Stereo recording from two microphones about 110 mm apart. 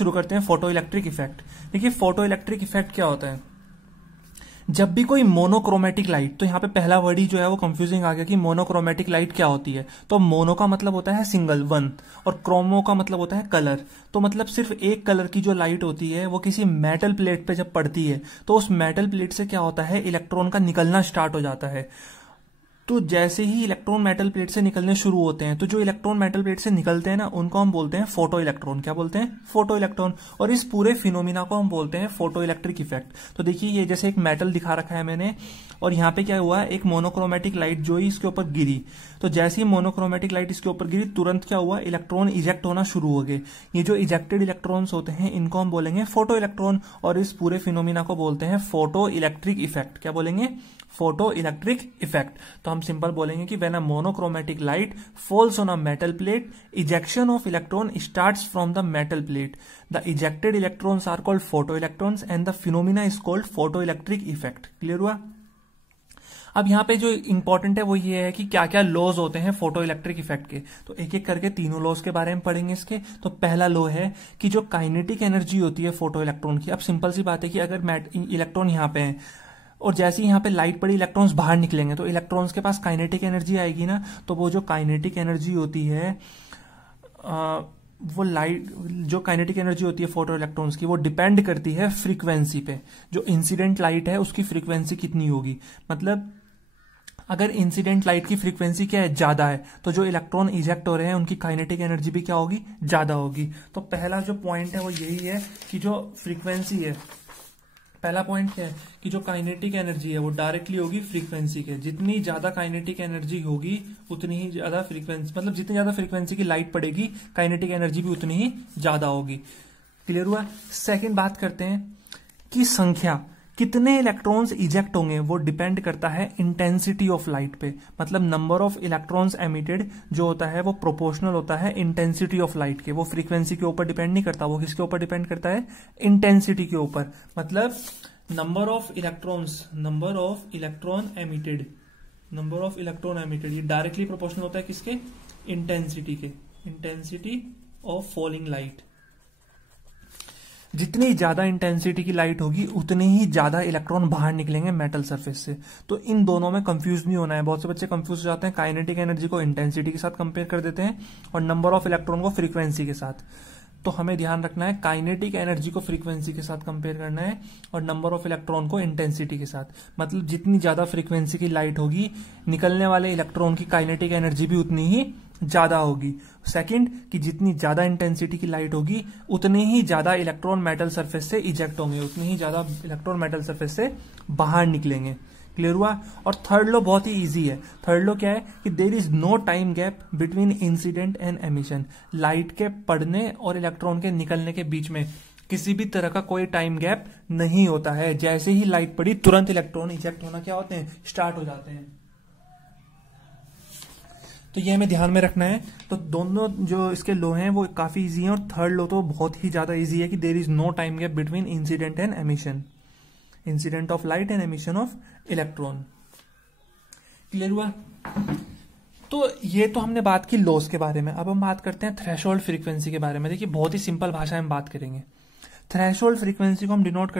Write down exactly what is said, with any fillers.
शुरू करते हैं फोटो इलेक्ट्रिक इफेक्ट। देखिए फोटो इलेक्ट्रिक इफेक्ट क्या होता है, जब भी कोई मोनोक्रोमेटिक लाइट, तो यहाँ पे पहला वर्ड ही जो है वो कंफ्यूजिंग आ गया कि मोनोक्रोमेटिक लाइट क्या होती है। तो मोनो का मतलब होता है सिंगल वन, और क्रोमो का मतलब होता है कलर। तो मतलब सिर्फ एक कलर की जो लाइट होती है वो किसी मेटल प्लेट पे जब पड़ती है तो उस मेटल प्लेट से क्या होता है, इलेक्ट्रॉन का निकलना स्टार्ट हो जाता है। तो जैसे ही इलेक्ट्रॉन मेटल प्लेट से निकलने शुरू होते हैं, तो जो इलेक्ट्रॉन मेटल प्लेट से निकलते हैं ना, उनको हम बोलते हैं फोटो इलेक्ट्रॉन। क्या बोलते हैं? Photo electron. और इस पूरे फिनोमिना को हम बोलते हैं फोटो इलेक्ट्रिक इफेक्ट। तो देखिए ये जैसे एक मेटल दिखा रखा है मैंने, और यहाँ पे क्या हुआ, एक मोनोक्रोमेटिक लाइट जो ही इसके ऊपर गिरी, तो जैसे ही मोनोक्रोमेटिक लाइट इसके ऊपर गिरी, तुरंत क्या हुआ, इलेक्ट्रॉन इजेक्ट होना शुरू हो गए। ये जो इजेक्टेड इलेक्ट्रॉन्स होते हैं इनको हम बोलेंगे फोटो इलेक्ट्रॉन, और इस पूरे फिनोमिना को बोलते हैं फोटो इलेक्ट्रिक इफेक्ट। क्या बोलेंगे? Photo electric effect. तो हम सिंपल बोलेंगे कि when a monochromatic light falls on a metal plate, ejection of electron starts from the metal plate. The ejected electrons are called photo electrons and the phenomena is called photo electric effect. Clear हुआ? अब यहाँ पे जो important है वो ये है कि क्या क्या लॉज होते हैं फोटो इलेक्ट्रिक इफेक्ट के। तो एक एक करके तीनों लॉज के बारे में पढ़ेंगे इसके। तो पहला लॉ है कि जो काइनेटिक एनर्जी होती है फोटो इलेक्ट्रॉन की, अब सिंपल सी बात है कि अगर इलेक्ट्रॉन यहाँ पे है और जैसे ही यहाँ पे लाइट पड़ी इलेक्ट्रॉन्स बाहर निकलेंगे, तो इलेक्ट्रॉन्स के पास काइनेटिक एनर्जी आएगी ना। तो वो जो काइनेटिक एनर्जी होती है आ, वो लाइट जो काइनेटिक एनर्जी होती है फोटो इलेक्ट्रॉन्स की, वो डिपेंड करती है फ्रीक्वेंसी पे। जो इंसिडेंट लाइट है उसकी फ्रीक्वेंसी कितनी होगी, मतलब अगर इंसिडेंट लाइट की फ्रीक्वेंसी क्या है, ज्यादा है, तो जो इलेक्ट्रॉन इजेक्ट हो रहे हैं उनकी काइनेटिक एनर्जी भी क्या होगी, ज्यादा होगी। तो पहला जो पॉइंट है वो यही है कि जो फ्रीक्वेंसी है, पहला पॉइंट क्या है कि जो काइनेटिक एनर्जी है वो डायरेक्टली होगी फ्रीक्वेंसी के। जितनी ज्यादा काइनेटिक एनर्जी होगी उतनी ही ज्यादा फ्रीक्वेंसी, मतलब जितनी ज्यादा फ्रीक्वेंसी की लाइट पड़ेगी काइनेटिक एनर्जी भी उतनी ही ज्यादा होगी। क्लियर हुआ? सेकंड बात करते हैं कि संख्या, कितने इलेक्ट्रॉन्स इजेक्ट होंगे वो डिपेंड करता है इंटेंसिटी ऑफ लाइट पे। मतलब नंबर ऑफ इलेक्ट्रॉन्स एमिटेड जो होता है वो प्रोपोर्शनल होता है इंटेंसिटी ऑफ लाइट के। वो फ्रीक्वेंसी के ऊपर डिपेंड नहीं करता, वो किसके ऊपर डिपेंड करता है, इंटेंसिटी के ऊपर। मतलब number of electrons, number of electron emitted, number of electron emitted ये डायरेक्टली प्रोपोर्शनल होता है किसके, इंटेंसिटी के, इंटेंसिटी ऑफ फॉलिंग लाइट। जितनी ज्यादा इंटेंसिटी की लाइट होगी उतने ही ज्यादा इलेक्ट्रॉन बाहर निकलेंगे मेटल सरफेस से। तो इन दोनों में कंफ्यूज नहीं होना है। बहुत से बच्चे कंफ्यूज हो जाते हैं, काइनेटिक एनर्जी को इंटेंसिटी के साथ कंपेयर कर देते हैं और नंबर ऑफ इलेक्ट्रॉन को फ्रीक्वेंसी के साथ। तो हमें ध्यान रखना है काइनेटिक एनर्जी को फ्रीक्वेंसी के साथ कंपेयर करना है और नंबर ऑफ इलेक्ट्रॉन को इंटेंसिटी के साथ। मतलब जितनी ज्यादा फ्रीक्वेंसी की लाइट होगी, निकलने वाले इलेक्ट्रॉन की काइनेटिक एनर्जी भी उतनी ही ज्यादा होगी। सेकंड कि जितनी ज्यादा इंटेंसिटी की लाइट होगी उतने ही ज्यादा इलेक्ट्रॉन मेटल सरफेस से इजेक्ट होंगे, उतने ही ज्यादा इलेक्ट्रॉन मेटल सरफेस से बाहर निकलेंगे। क्लियर हुआ? और थर्ड लॉ बहुत ही इजी है। थर्ड लॉ क्या है कि there is no time gap between incident and emission. Light के पड़ने और इलेक्ट्रॉन के निकलने के बीच में किसी भी तरह का कोई टाइम गैप नहीं होता है। जैसे ही लाइट पड़ी तुरंत इलेक्ट्रॉन इजेक्ट होना क्या होते हैं, स्टार्ट हो जाते हैं। तो ये हमें ध्यान में रखना है। तो दोनों जो इसके लॉ हैं वो काफी इजी हैं और थर्ड लॉ तो बहुत ही ज्यादा इजी है कि there is no time gap between incident and emission, incident of light and emission of electron. Clear हुआ? तो ये तो हमने बात की लॉस के बारे में। अब हम बात करते हैं थ्रेशोल्ड फ्रीक्वेंसी के बारे में। देखिए बहुत ही सिंपल भाषा में बात करेंगे। थ्रेशोल्ड फ्रीक्वेंसी को हम डिनोट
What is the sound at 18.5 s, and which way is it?
Speech, 45° right (ahead or behind).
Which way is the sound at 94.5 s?
45° right (ahead or behind).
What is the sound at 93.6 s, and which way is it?
Speech, 25° right (ahead or behind).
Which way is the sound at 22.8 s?
50° right (ahead or behind).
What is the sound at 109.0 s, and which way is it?
Speech, 65° right (ahead or behind).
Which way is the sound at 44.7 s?
40° right (ahead or behind).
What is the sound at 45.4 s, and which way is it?
Speech, 35° right (ahead or behind).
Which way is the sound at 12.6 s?
55° right (ahead or behind).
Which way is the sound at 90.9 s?
35° right (ahead or behind).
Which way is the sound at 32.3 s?
35° right (ahead or behind).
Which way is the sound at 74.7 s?
35° right (ahead or behind).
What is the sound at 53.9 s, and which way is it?
Speech, 35° right (ahead or behind).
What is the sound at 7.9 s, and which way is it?
Speech, 35° right (ahead or behind).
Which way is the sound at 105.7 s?
10° right (ahead or behind).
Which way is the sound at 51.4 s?
25° right (ahead or behind).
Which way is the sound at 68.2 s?
15° right (ahead or behind).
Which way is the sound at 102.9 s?
10° right (ahead or behind).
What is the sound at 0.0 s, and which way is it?
Speech, 35° right (ahead or behind).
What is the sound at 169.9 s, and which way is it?
Speech, 55° right (ahead or behind).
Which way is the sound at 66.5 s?
35° right (ahead or behind).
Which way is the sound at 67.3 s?
30° right (ahead or behind).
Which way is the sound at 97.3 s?
40° right (ahead or behind).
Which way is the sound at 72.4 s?
40° right (ahead or behind).